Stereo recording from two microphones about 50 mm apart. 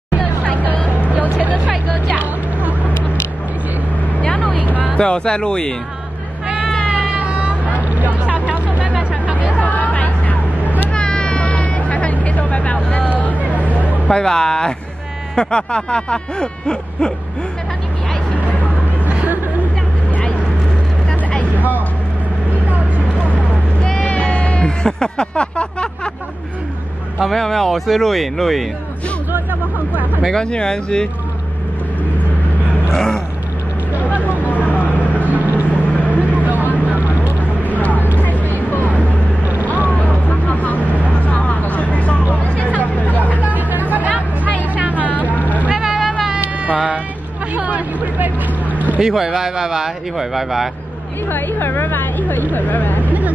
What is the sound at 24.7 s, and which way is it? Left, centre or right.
Music, centre.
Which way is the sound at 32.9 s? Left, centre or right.
Centre.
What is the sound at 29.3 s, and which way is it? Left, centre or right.
Speech, right.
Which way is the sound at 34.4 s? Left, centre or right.
Left.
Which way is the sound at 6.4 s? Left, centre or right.
Right.